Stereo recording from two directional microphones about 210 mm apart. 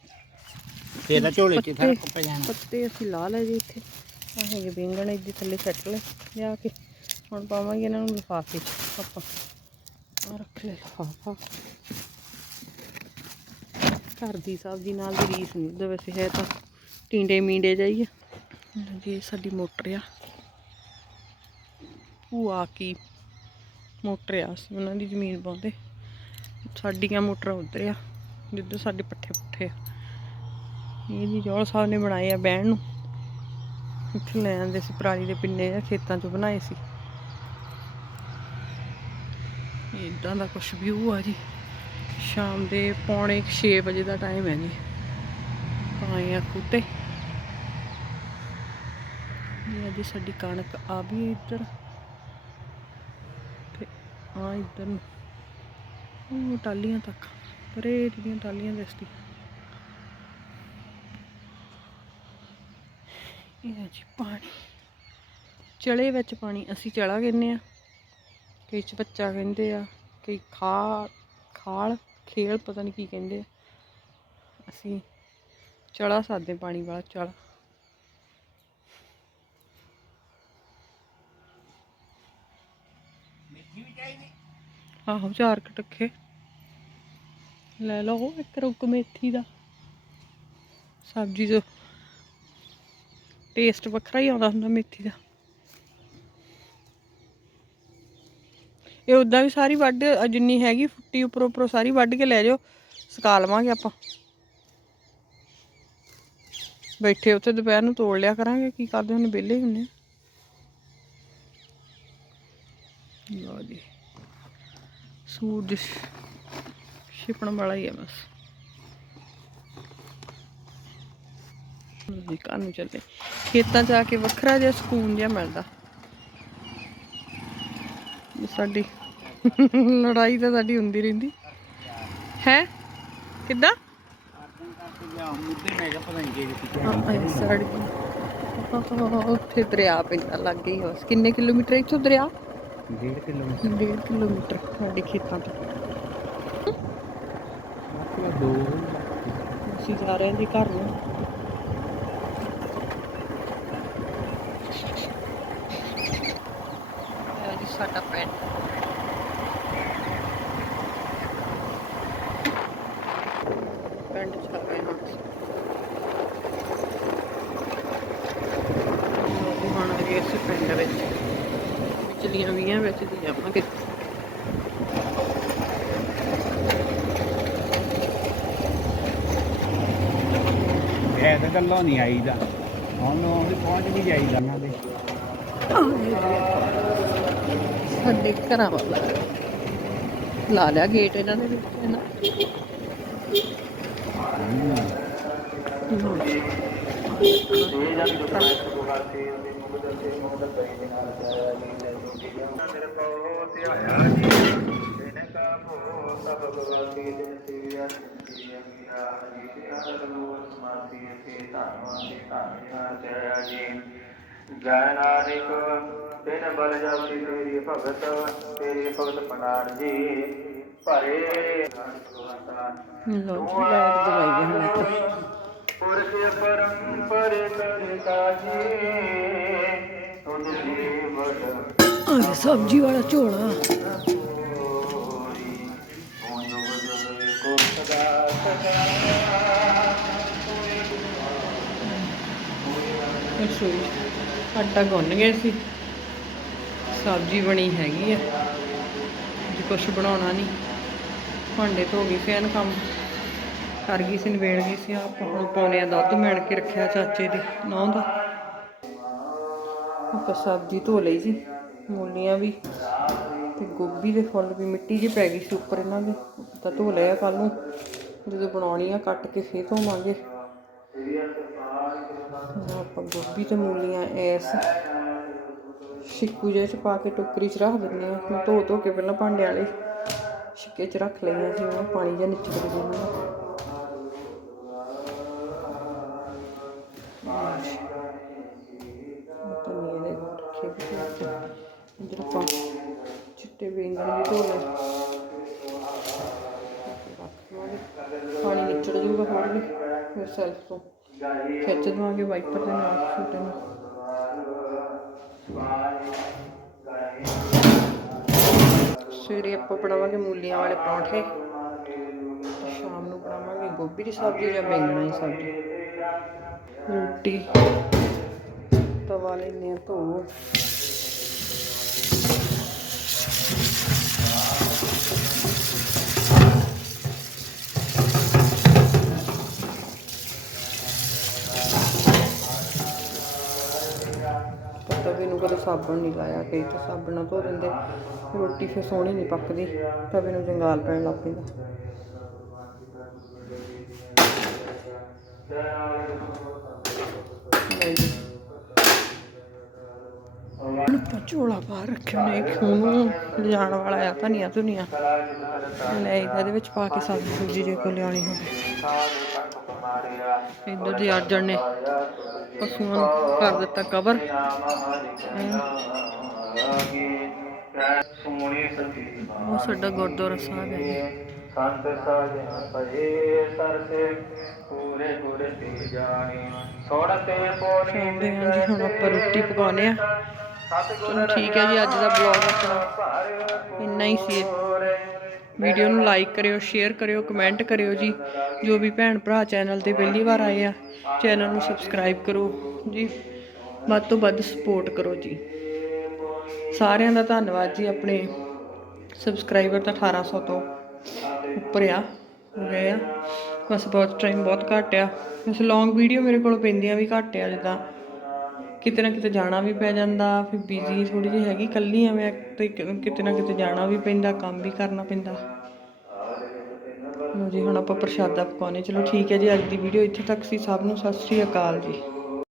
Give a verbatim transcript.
ਤੇਰਾ ਝੋਲੇ ਚ ਥਾ ਪੈ ਜਾਣਾ। ਪੱਤੇ ਅਸੀਂ ਲਾ ਲਏ ਜੀ ਇੱਥੇ ਆ ਹੈਗੇ ਬੈਂਗਣ ਇੱਥੇ ਥੱਲੇ ਸੱਟ ਲਏ ਲਿਆ ਕੇ। ਹੁਣ ਪਾਵਾਂਗੇ ਇਹਨਾਂ ਨੂੰ ਲਿਫਾਫੇ 'ਚ ਆਪਾਂ। ਆ ਰੱਖ ਲਿਆ ਲਿਫਾਫਾ। ਘਰ ਦੀ ਸਬਜ਼ੀ ਨਾਲ ਦੀ ਰੀਸ ਨਹੀਂ ਹੁੰਦਾ ਵੈਸੇ, ਹੈ ਤਾਂ ਟੀਂਡੇ ਮੀਂਡੇ ਜਾਈਏ ਜੀ। ਸਾਡੀ ਮੋਟਰ ਆ, ਭੂਆ ਕੀ ਮੋਟਰ ਆ, ਅਸੀਂ ਉਹਨਾਂ ਦੀ ਜ਼ਮੀਨ ਪਾਉਂਦੇ। ਸਾਡੀਆਂ ਮੋਟਰਾਂ ਉੱਧਰ ਆ ਜਿੱਧਰ ਸਾਡੇ ਪੱਠੇ ਪੁੱਠੇ ਆ। ਇਹ ਜੀ ਜੌਲ ਸਾਹਿਬ ਨੇ ਬਣਾਏ ਆ ਬਹਿਣ ਨੂੰ। ਇੱਥੇ ਲੈ ਆਉਂਦੇ ਸੀ ਪਰਾਲੀ ਦੇ ਪਿੰਨੇ ਜਾਂ ਖੇਤਾਂ 'ਚੋਂ ਬਣਾਏ ਸੀ। ਇੱਦਾਂ ਦਾ ਕੁਛ ਵਿਊ ਆ ਜੀ। ਸ਼ਾਮ ਦੇ ਪੌਣੇ ਛੇ ਵਜੇ ਦਾ ਟਾਈਮ ਹੈ ਜੀ। ਆਏ ਆ ਖੂਤੇ ਇਹ ਅੱਜ ਸਾਡੀ ਕਣਕ ਆ ਵੀ ਇੱਧਰ ਤੇ ਆ ਇੱਧਰ ਨੂੰ ਉਹ ਟਾਲੀਆਂ ਤੱਕ ਪਰੇ ਜਿਹੜੀਆਂ ਟਾਲੀਆਂ ਦਿਸਦੀ ਇਹ ਜੀ। ਪਾਣੀ ਚਲੇ ਵਿੱਚ ਪਾਣੀ ਅਸੀਂ ਚਲਾ ਕਹਿੰਦੇ ਆ, ਕਈ ਚਪੱਚਾ ਕਹਿੰਦੇ ਆ, ਕਈ ਖਾ ਖਾਲ ਖੇਲ ਪਤਾ ਨਹੀਂ ਕੀ ਕਹਿੰਦੇ ਆ। ਅਸੀਂ ਚੜਾ ਸਕਦੇ ਪਾਣੀ ਵਾਲਾ ਚੜਾ। ਆਹੋ ਚਾਰ ਕੁ ਟੱਕੇ ਲੈ ਲਓ ਇੱਕ ਰੁੱਗ ਮੇਥੀ ਦਾ। ਸਬਜ਼ੀ ਦਾ ਟੇਸਟ ਵੱਖਰਾ ਹੀ ਆਉਂਦਾ ਹੁੰਦਾ ਮੇਥੀ ਦਾ। ਇਹ ਉੱਦਾਂ ਵੀ ਸਾਰੀ ਵੱਢ ਜਿੰਨੀ ਹੈਗੀ ਫੁੱਟੀ ਉੱਪਰੋਂ ਉੱਪਰੋਂ ਸਾਰੀ ਵੱਢ ਕੇ ਲੈ ਜਾਓ, ਸੁਕਾ ਲਵਾਂਗੇ ਆਪਾਂ। ਬੈਠੇ ਉੱਥੇ ਦੁਪਹਿਰ ਨੂੰ ਤੋੜ ਲਿਆ ਕਰਾਂਗੇ। ਕੀ ਕਰਦੇ ਹੁੰਦੇ ਵਿਹਲੇ ਹੁੰਦੇ ਲਓ ਜੀ। ਸੂਰਜ ਛਿਪਣ ਵਾਲਾ ਹੀ ਹੈ ਬਸ। ਜੀ ਘਰ ਨੂੰ ਚੱਲੇ। ਖੇਤਾਂ 'ਚ ਆ ਕੇ ਵੱਖਰਾ ਜਿਹਾ ਸਕੂਨ ਜਿਹਾ ਮਿਲਦਾ। ਸਾਡੀ ਲੜਾਈ ਤਾਂ ਸਾਡੀ ਹੁੰਦੀ ਰਹਿੰਦੀ ਹੈ। ਕਿੱਦਾਂ ਉੱਥੇ ਦਰਿਆ ਪੈਂਦਾ ਲਾਗੇ ਹੀ। ਬਸ ਕਿੰਨੇ ਕਿਲੋਮੀਟਰ ਇੱਥੋਂ ਦਰਿਆ? ਡੇਢ ਕਿਲੋਮੀਟਰ ਡੇਢ ਕਿਲੋਮੀਟਰ ਸਾਡੇ ਖੇਤਾਂ ਤੋਂ। ਅਸੀਂ ਜਾ ਰਹੇ ਹਾਂ ਜੀ ਘਰ ਨੂੰ। ਸਾਡਾ ਪਿੰਡ ਪਿੰਡ ਚ ਆ ਗਏ ਹਾਂ। ਹੁਣ ਅਜੇ ਅਸੀਂ ਪਿੰਡ ਵਿੱਚ ਵਿਚਲੀਆਂ ਵੀਆਂ ਵਿੱਚ ਦੀ ਜਾਵਾਂਗੇ। ਇਹ ਤਾਂ ਗੱਲੋਂ ਨਹੀਂ ਆਈਦਾ, ਹੁਣ ਪਹੁੰਚ ਨਹੀਂ ਜਾਈਦਾ ਉਹਨਾਂ ਦੇ ਸਾਡੇ ਘਰਾਂ ਵਾਲਾ ਲਾ ਲਿਆ ਗੇਟ ਇਹਨਾਂ ਦੇ ਵਿੱਚ ਹੈ ਨਾ। ਜੈ ਨਾਨਕ ਤਿਨ ਬਲ ਜਾਤੀ ਤੇਰੀ ਭਗਤ ਤੇਰੀ ਭਗਤ ਪਨਾਰ ਜੀ ਭਰੇ ਲੋ ਜੀ ਪੁਰਖ ਪਰੰਪਰ ਕਰਤਾ ਜੀ ਤੁਝ ਜੀਵਨ ਸਬਜ਼ੀ ਵਾਲਾ ਝੋਲਾ ਰਸੋਈ ਆਟਾ ਗੁੰਨ ਗਏ ਸੀ ਸਬਜ਼ੀ ਬਣੀ ਹੈਗੀ ਆ ਜੀ ਕੁਛ ਬਣਾਉਣਾ ਨਹੀਂ ਭਾਂਡੇ ਧੋ ਗਈ ਫੈਨ ਕੰਮ ਕਰ ਗਈ ਸੀ ਨਵੇੜ ਗਈ ਸੀ ਆਪਾਂ ਹੁਣ ਪਾਉਣੇ ਆ ਦੁੱਧ ਮੈਣ ਕੇ ਰੱਖਿਆ ਚਾਚੇ ਦੀ ਨੌਂ ਦਾ ਆਪਾਂ ਸਬਜ਼ੀ ਧੋ ਲਈ ਸੀ ਮੂਲੀਆਂ ਵੀ ਤੇ ਗੋਭੀ ਦੇ ਫੁੱਲ ਵੀ ਮਿੱਟੀ ਜਿਹੀ ਪੈ ਗਈ ਸੀ ਉੱਪਰ ਇਹਨਾਂ ਦੇ ਤਾਂ ਧੋ ਲਿਆ ਕੱਲ੍ਹ ਨੂੰ ਜਦੋਂ ਬਣਾਉਣੀ ਆ ਕੱਟ ਕੇ ਫੇਰ ਧੋਵਾਂਗੇ ਆਪਾਂ ਗੋਭੀ ਤੇ ਮੂਲੀਆਂ ਐਸ ਛਿੱਕੂ ਜਿਹੇ 'ਚ ਪਾ ਕੇ ਟੋਕਰੀ 'ਚ ਰੱਖ ਦਿੰਦੇ ਹਾਂ ਮੈਂ ਧੋ ਧੋ ਕੇ ਪਹਿਲਾਂ ਭਾਂਡੇ ਵਾਲੇ ਛਿੱਕੇ 'ਚ ਰੱਖ ਲਈਆਂ ਸੀ ਉਹ ਪਾਣੀ ਜਿਹਾ ਨਿਚੜ ਦੇਣਾ ਧਨੀਏ ਦੇ ਰੱਖੇ ਇੱਧਰ ਆਪਾਂ ਚਿੱਟੇ ਬੈਂਗਣ ਵੀ ਧੋ ਲਏ ਪਾਣੀ ਨਿਚੜ ਜੂਗਾ ਹੋਰ ਵੀ ਫਿਰ ਸੈਲਫ ਤੋਂ ਖਿੱਚ ਦੇਵਾਂਗੇ ਵਾਈਪਰ ਦੇ ਨਾਲ ਛੋਟੇ ਨੂੰ ਸਵੇਰੇ ਆਪਾਂ ਬਣਾਵਾਂਗੇ ਮੂਲੀਆਂ ਵਾਲੇ ਪਰੌਂਠੇ ਸ਼ਾਮ ਨੂੰ ਬਣਾਵਾਂਗੇ ਗੋਭੀ ਦੀ ਸਬਜ਼ੀ ਜਾਂ ਬੈਂਗਣਾਂ ਦੀ ਸਬਜ਼ੀ ਰੋਟੀ ਤਵਾ ਲੈਂਦੇ ਹਾਂ ਧੋ ਤਵੇ ਨੂੰ ਕਦੇ ਸਾਬਣ ਨਹੀਂ ਲਾਇਆ ਕਈ ਤਾਂ ਸਾਬਣ ਨਾਲ ਧੋ ਦਿੰਦੇ ਰੋਟੀ ਫਿਰ ਸੋਹਣੀ ਨਹੀਂ ਪੱਕਦੀ ਤਵੇ ਨੂੰ ਜੰਗਾਲ ਪੈਣ ਲੱਗ ਪੈਂਦਾ ਆਪਾਂ ਝੋਲਾ ਬਾਹਰ ਰੱਖਿਆ ਨੇ ਉਹਨੂੰ ਲਿਜਾਣ ਵਾਲਾ ਆ ਧਨੀਆ ਧੁਨੀਆ ਲੈ ਇਹਦੇ ਵਿੱਚ ਪਾ ਕੇ ਸਬਜ਼ੀ ਸੁਬਜ਼ੀ ਜੇ ਕੋਈ ਲਿਆਉਣੀ ਹੋਵੇ ਇੱਧਰ ਦੀ ਅਰਜਨ ਨੇ ਪਸ਼ੂਆਂ ਨੂੰ ਕਰ ਦਿੱਤਾ ਕਵਰ ਉਹ ਸਾਡਾ ਗੁਰਦੁਆਰਾ ਸਾਹਿਬ ਹੈ ਸੰਤ ਸਾਜਨ ਭਜੇ ਸਰਸੇ ਪੂਰੇ ਪੂਰੇ ਤੇ ਜਾਣੀ ਸੋੜਤੇ ਪੋਣੀ ਜੀ ਹੁਣ ਆਪਾਂ ਰੋਟੀ ਪਕਾਉਣੇ ਆ ਚਲੋ ਠੀਕ ਹੈ ਜੀ ਅੱਜ ਦਾ ਬਲੌਗ ਆਪਣਾ ਇੰਨਾ ਹੀ ਸੀ ਵੀਡੀਓ ਨੂੰ ਲਾਈਕ ਕਰਿਓ ਸ਼ੇਅਰ ਕਰਿਓ ਕਮੈਂਟ ਕਰਿਓ ਜੀ ਜੋ ਵੀ ਭੈਣ ਭਰਾ ਚੈਨਲ 'ਤੇ ਪਹਿਲੀ ਵਾਰ ਆਏ ਆ ਚੈਨਲ ਨੂੰ ਸਬਸਕ੍ਰਾਈਬ ਕਰੋ ਜੀ ਵੱਧ ਤੋਂ ਵੱਧ ਸਪੋਰਟ ਕਰੋ ਜੀ ਸਾਰਿਆਂ ਦਾ ਧੰਨਵਾਦ ਜੀ ਆਪਣੇ ਸਬਸਕ੍ਰਾਈਬਰ ਤਾਂ ਅਠਾਰਾਂ ਸੌ ਤੋਂ ਉੱਪਰ ਆ ਹੋ ਗਏ ਆ ਬਸ ਬਹੁਤ ਟਾਈਮ ਬਹੁਤ ਘੱਟ ਆ ਵੈਸੇ ਲੌਂਗ ਵੀਡੀਓ ਮੇਰੇ ਕੋਲ ਪੈਂਦੀਆਂ ਵੀ ਘੱਟ ਆ ਜਿੱਦਾਂ ਕਿਤੇ ਨਾ ਕਿਤੇ ਜਾਣਾ ਵੀ ਪੈ ਜਾਂਦਾ ਫਿਰ ਬਿਜ਼ੀ ਥੋੜ੍ਹੀ ਜਿਹੀ ਹੈਗੀ ਇਕੱਲੀ ਆ ਮੈਂ ਅਤੇ ਕਿਤੇ ਨਾ ਕਿਤੇ ਜਾਣਾ ਵੀ ਪੈਂਦਾ ਕੰਮ ਵੀ ਕਰਨਾ ਪੈਂਦਾ ਲਓ ਜੀ ਹੁਣ ਆਪਾਂ ਪ੍ਰਸ਼ਾਦਾ ਪਕਾਉਣੇ ਚਲੋ ਠੀਕ ਹੈ ਜੀ ਅੱਜ ਦੀ ਵੀਡੀਓ ਇੱਥੇ ਤੱਕ ਸੀ ਸਭ ਨੂੰ ਸਤਿ ਸ਼੍ਰੀ ਅਕਾਲ ਜੀ।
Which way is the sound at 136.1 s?
5° left (ahead or behind).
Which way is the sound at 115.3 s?
15° left (ahead or behind).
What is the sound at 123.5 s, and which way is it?
Speech, 5° right (ahead or behind).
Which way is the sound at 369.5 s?
10° left (ahead or behind).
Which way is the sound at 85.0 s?
5° left (ahead or behind).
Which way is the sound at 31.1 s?
Centre (ahead or behind).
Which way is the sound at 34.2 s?
5° left (ahead or behind).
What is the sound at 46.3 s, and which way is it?
Speech, 5° left (ahead or behind).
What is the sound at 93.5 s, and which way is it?
A woman's voice, 15° left (ahead or behind).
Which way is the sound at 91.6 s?
15° left (ahead or behind).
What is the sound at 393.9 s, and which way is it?
Speech, 10° left (ahead or behind).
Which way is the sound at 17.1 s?
5° left (ahead or behind).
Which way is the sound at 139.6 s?
15° left (ahead or behind).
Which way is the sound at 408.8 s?
10° left (ahead or behind).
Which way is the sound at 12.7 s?
50° right (ahead or behind).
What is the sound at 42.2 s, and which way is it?
Speech, 10° left (ahead or behind).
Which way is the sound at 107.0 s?
15° left (ahead or behind).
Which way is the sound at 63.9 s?
10° left (ahead or behind).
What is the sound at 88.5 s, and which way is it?
Speech, 25° left (ahead or behind).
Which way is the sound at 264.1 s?
10° right (ahead or behind).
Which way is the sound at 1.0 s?
20° right (ahead or behind).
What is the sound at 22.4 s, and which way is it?
Speech, 5° left (ahead or behind).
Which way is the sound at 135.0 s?
Centre (ahead or behind).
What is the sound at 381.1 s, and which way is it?
Speech, 5° left (ahead or behind).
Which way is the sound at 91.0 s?
20° left (ahead or behind).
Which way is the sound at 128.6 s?
10° left (ahead or behind).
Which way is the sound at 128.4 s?
15° left (ahead or behind).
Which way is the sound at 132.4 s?
15° left (ahead or behind).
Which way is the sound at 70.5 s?
20° left (ahead or behind).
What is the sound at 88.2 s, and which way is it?
A woman's voice, 10° left (ahead or behind).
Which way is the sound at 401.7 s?
10° left (ahead or behind).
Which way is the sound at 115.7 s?
15° left (ahead or behind).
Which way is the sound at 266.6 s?
15° right (ahead or behind).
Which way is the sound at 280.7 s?
15° right (ahead or behind).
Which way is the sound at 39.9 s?
50° right (ahead or behind).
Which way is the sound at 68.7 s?
15° left (ahead or behind).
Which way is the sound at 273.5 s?
15° right (ahead or behind).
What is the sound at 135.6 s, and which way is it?
Speech, 20° left (ahead or behind).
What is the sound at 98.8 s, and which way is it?
Speech, 15° left (ahead or behind).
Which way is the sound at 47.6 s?
40° right (ahead or behind).